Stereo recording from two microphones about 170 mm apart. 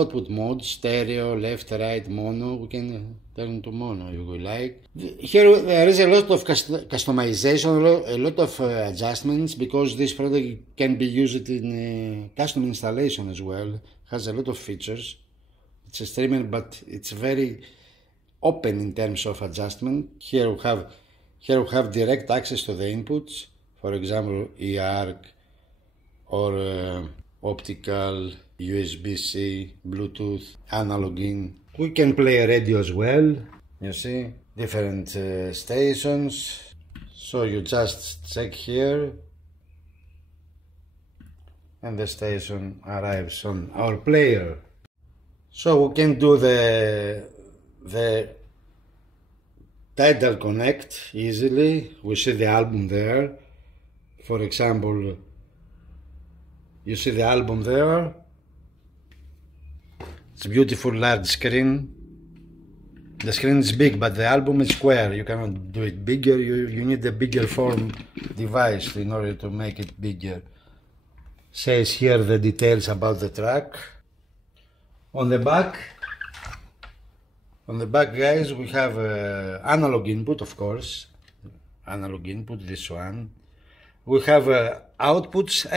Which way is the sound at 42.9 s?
20° right (ahead or behind).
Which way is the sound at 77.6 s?
Centre (ahead or behind).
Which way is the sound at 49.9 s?
50° right (ahead or behind).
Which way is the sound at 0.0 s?
35° right (ahead or behind).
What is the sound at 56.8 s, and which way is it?
Speech, 65° right (ahead or behind).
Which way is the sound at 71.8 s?
25° right (ahead or behind).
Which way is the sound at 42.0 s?
20° right (ahead or behind).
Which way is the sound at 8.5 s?
25° right (ahead or behind).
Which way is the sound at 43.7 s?
60° right (ahead or behind).